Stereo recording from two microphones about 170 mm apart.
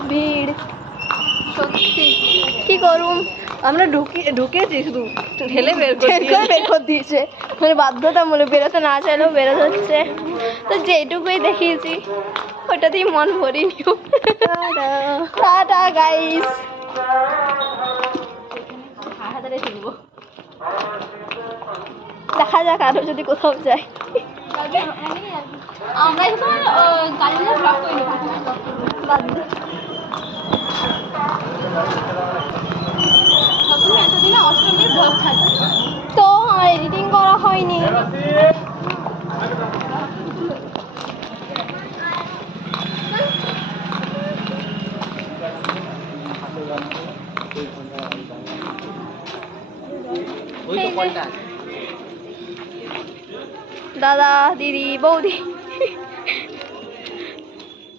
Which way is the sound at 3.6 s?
20° right (ahead or behind).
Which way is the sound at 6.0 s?
15° left (ahead or behind).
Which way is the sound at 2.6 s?
15° left (ahead or behind).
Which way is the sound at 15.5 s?
10° left (ahead or behind).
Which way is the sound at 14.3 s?
15° left (ahead or behind).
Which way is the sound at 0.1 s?
35° left (ahead or behind).